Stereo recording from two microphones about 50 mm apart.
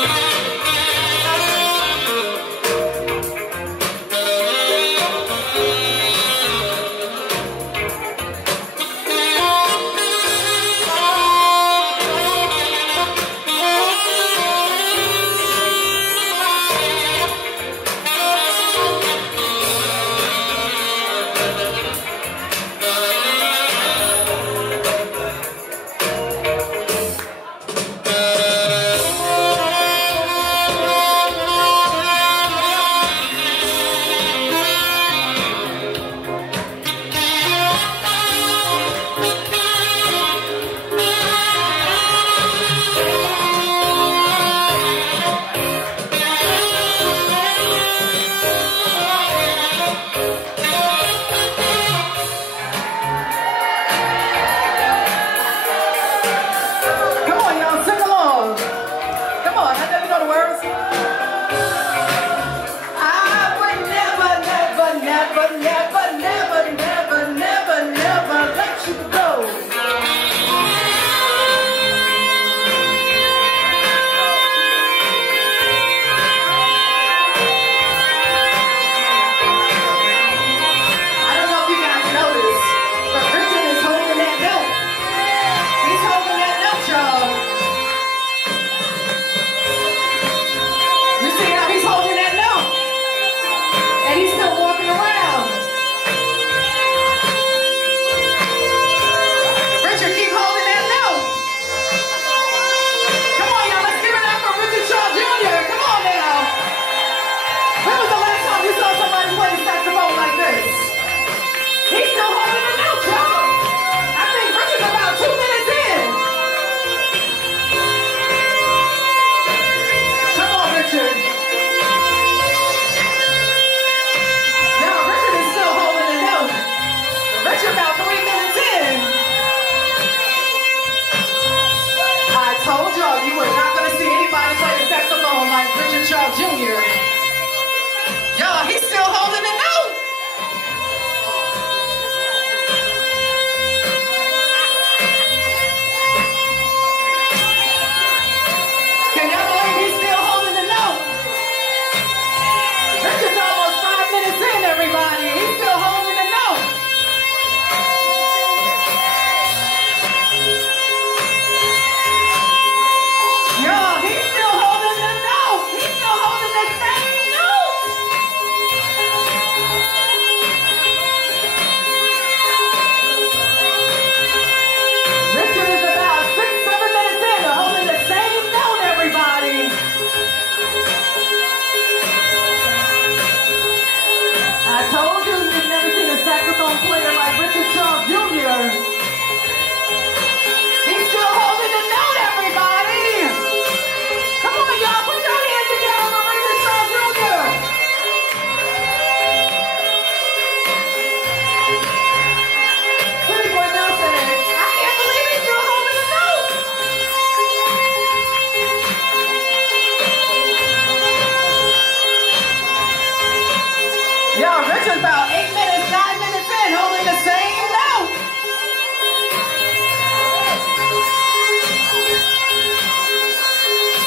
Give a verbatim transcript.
Junior Y'all, he's still holding a note. Can y'all believe he's still holding a note? Richard's almost five minutes in, everybody. He's still holding a note. Y'all, he's still holding the note. He's still holding the same note. Richard is about six, seven minutes in, holding the same note, everybody. I told you you've never seen a saxophone player like Richard Shaw Junior He's still holding the note, everybody. Come on, y'all, put your hands together for Richard Shaw Junior City Boy Nelson, I can't believe he's still holding the note. Y'all, Richard's about eight minutes, nine minutes in, holding the same note.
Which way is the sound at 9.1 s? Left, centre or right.
Centre.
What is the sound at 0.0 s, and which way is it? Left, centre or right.
Music, centre.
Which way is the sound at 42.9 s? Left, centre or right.
Right.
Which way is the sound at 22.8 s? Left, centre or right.
Centre.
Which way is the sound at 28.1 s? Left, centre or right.
Centre.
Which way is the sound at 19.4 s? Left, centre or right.
Centre.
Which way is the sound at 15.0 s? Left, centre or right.
Centre.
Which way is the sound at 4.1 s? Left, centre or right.
Centre.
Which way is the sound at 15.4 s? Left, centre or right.
Centre.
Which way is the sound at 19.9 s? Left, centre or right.
Centre.